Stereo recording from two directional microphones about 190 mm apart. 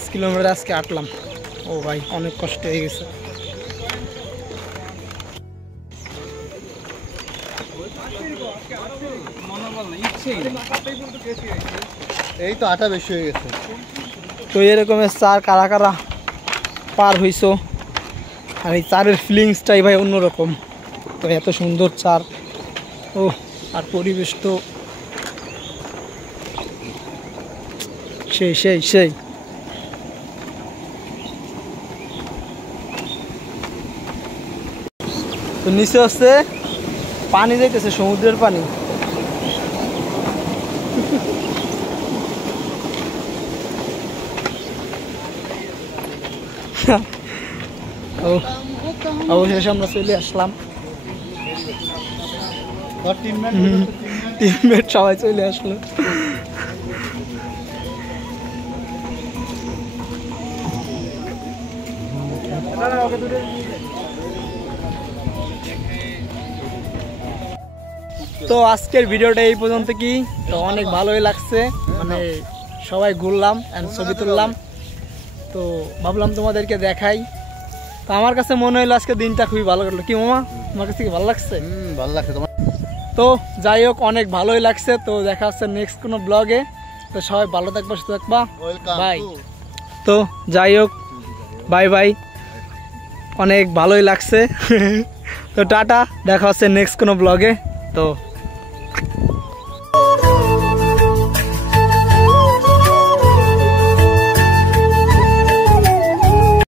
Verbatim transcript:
Kilometre আজকে হাঁটলাম। ও ভাই অনেক কষ্ট হয়ে গেছে। এই তো আটা বেশি হয়ে গেছে। তো এরকমের চার কারা কারা পার হইছো, আর এই চারের ফিলিংসটাই ভাই অন্যরকম। তো এত সুন্দর চার, ও আর পরিবেশ তো সেই সেই সেই তো নিচে হচ্ছে পানি যাইতেছে, সমুদ্রের পানি। অবশেষে আমরা চলে আসলাম, টিমমেট সবাই চলে আসলো। তো আজকের ভিডিওটা এই পর্যন্ত কি, তো অনেক ভালোই লাগছে, মানে সবাই ঘুরলাম এন্ড ছবি তুললাম। তো ভাবলাম তোমাদেরকে দেখাই। তো আমার কাছে মনে হইলো আজকে দিনটা খুবই ভালো কাটলো। কি মামা, তোমার কাছে কি ভালো লাগছে? ভালো লাগছে তোমার? তো যাই হোক, অনেক ভালোই লাগছে। তো দেখা হচ্ছে নেক্সট কোনো ব্লগে। তো সবাই ভালো থাকবা, সুস্থ থাকবা, বাই। তো যাই হোক, বাই বাই, অনেক ভালোই লাগছে। তো টাটা, দেখা হচ্ছে নেক্সট কোনো ব্লগে। তো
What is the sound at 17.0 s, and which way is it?
Speech, 20° left (ahead or behind).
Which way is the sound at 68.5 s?
Centre (ahead or behind).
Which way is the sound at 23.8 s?
5° right (ahead or behind).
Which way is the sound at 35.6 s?
15° left (ahead or behind).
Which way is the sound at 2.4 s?
5° left (ahead or behind).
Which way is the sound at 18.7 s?
15° left (ahead or behind).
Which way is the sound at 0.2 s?
Centre (ahead or behind).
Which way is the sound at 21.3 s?
25° left (ahead or behind).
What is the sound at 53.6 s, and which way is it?
Speech, 5° left (ahead or behind).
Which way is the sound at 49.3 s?
5° left (ahead or behind).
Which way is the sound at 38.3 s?
15° left (ahead or behind).